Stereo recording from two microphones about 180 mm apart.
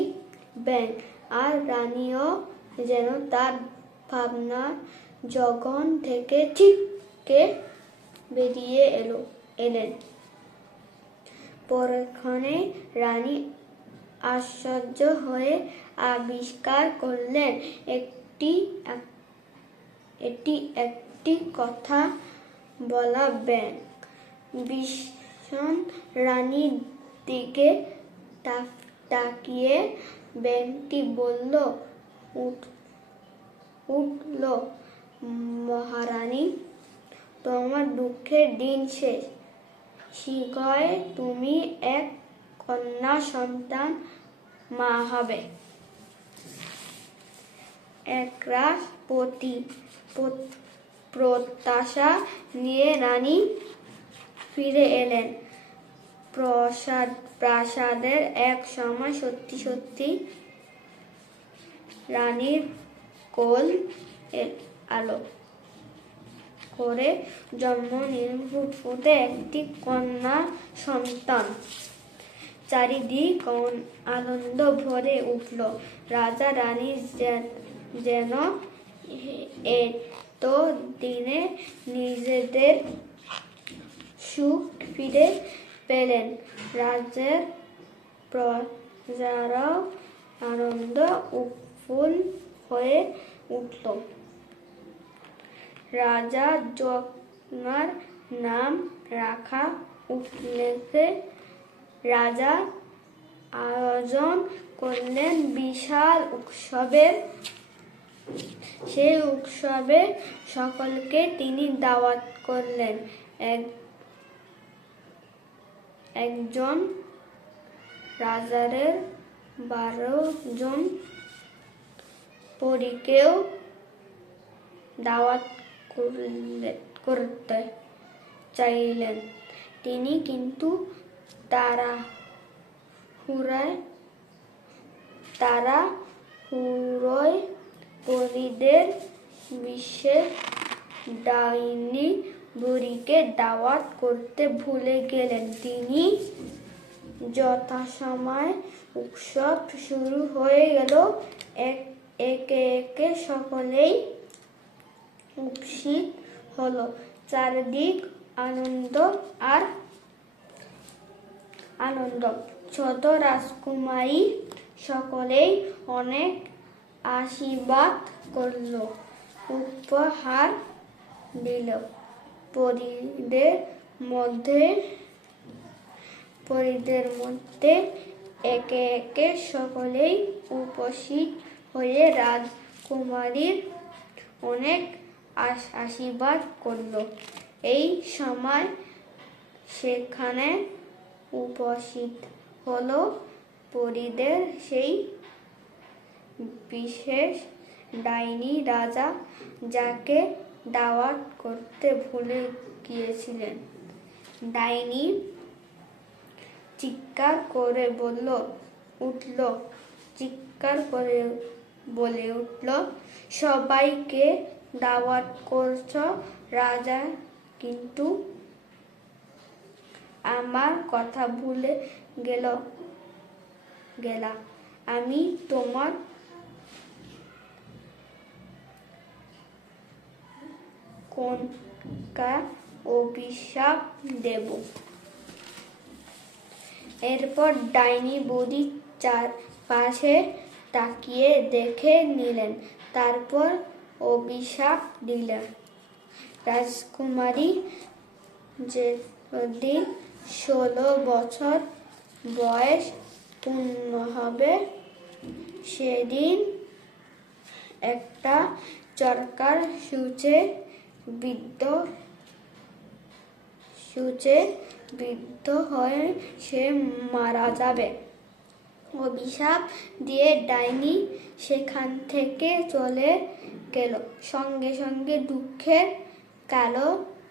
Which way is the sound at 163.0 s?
20° right (ahead or behind).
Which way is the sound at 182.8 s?
20° right (ahead or behind).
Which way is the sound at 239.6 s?
25° right (ahead or behind).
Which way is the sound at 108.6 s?
15° right (ahead or behind).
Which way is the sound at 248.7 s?
30° right (ahead or behind).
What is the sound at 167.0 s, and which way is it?
A woman's voice, 25° right (ahead or behind).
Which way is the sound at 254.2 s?
25° right (ahead or behind).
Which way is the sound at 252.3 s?
25° right (ahead or behind).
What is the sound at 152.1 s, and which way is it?
A woman's voice, 15° right (ahead or behind).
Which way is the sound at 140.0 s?
25° right (ahead or behind).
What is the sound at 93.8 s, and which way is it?
Speech, 40° right (ahead or behind).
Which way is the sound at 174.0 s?
15° right (ahead or behind).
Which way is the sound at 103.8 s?
20° right (ahead or behind).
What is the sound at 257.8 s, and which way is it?
A woman's voice, 25° right (ahead or behind).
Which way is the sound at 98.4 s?
35° right (ahead or behind).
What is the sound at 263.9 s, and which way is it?
A woman's voice, 25° right (ahead or behind).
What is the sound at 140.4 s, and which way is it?
Shuffling cards, 35° right (ahead or behind).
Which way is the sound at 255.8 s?
25° right (ahead or behind).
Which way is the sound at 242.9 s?
25° right (ahead or behind).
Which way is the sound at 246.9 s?
25° right (ahead or behind).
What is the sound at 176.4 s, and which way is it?
A woman's voice, 25° right (ahead or behind).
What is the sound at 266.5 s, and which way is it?
A woman's voice, 25° right (ahead or behind).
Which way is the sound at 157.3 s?
30° right (ahead or behind).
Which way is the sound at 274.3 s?
20° right (ahead or behind).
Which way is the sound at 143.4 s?
20° right (ahead or behind).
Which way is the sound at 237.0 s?
25° right (ahead or behind).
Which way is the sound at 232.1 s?
20° right (ahead or behind).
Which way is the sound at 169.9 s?
25° right (ahead or behind).